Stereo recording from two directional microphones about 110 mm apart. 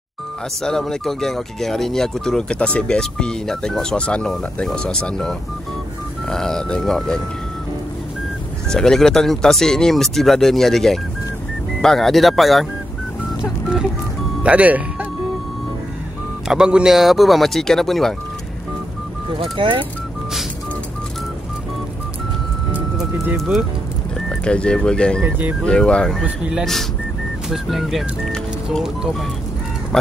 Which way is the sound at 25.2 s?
15° right (ahead or behind).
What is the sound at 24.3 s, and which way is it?
Speech, 10° left (ahead or behind).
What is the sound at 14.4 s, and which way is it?
Speech, 15° right (ahead or behind).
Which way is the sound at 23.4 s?
5° right (ahead or behind).